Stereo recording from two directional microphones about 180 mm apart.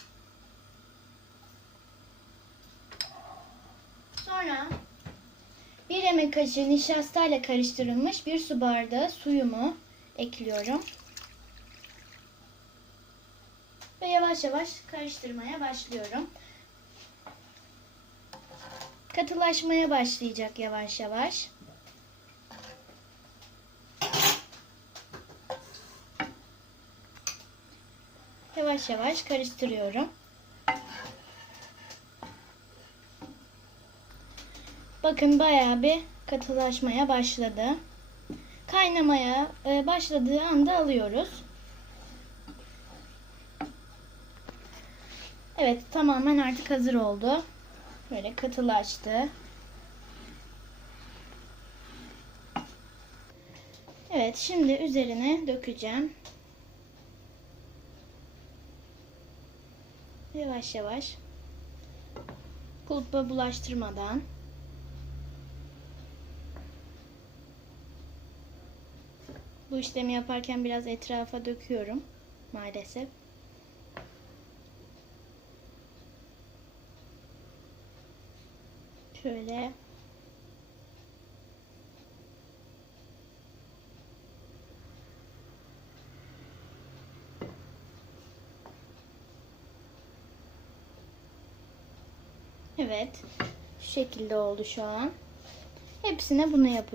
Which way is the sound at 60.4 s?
45° right (ahead or behind).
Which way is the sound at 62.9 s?
35° right (ahead or behind).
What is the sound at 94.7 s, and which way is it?
Speech, 30° right (ahead or behind).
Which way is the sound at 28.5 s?
40° right (ahead or behind).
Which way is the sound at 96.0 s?
15° right (ahead or behind).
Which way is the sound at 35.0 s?
40° right (ahead or behind).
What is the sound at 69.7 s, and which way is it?
A woman's voice, 45° right (ahead or behind).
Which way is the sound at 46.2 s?
5° right (ahead or behind).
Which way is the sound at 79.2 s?
45° right (ahead or behind).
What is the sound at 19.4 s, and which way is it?
A woman's voice, 45° right (ahead or behind).